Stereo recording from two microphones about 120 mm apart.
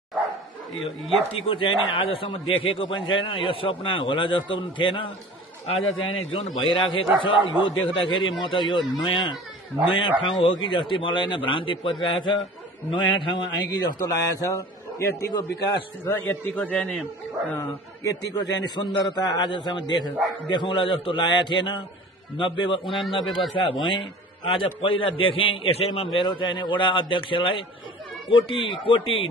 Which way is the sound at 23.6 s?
40° left (ahead or behind).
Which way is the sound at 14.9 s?
25° left (ahead or behind).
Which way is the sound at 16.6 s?
10° left (ahead or behind).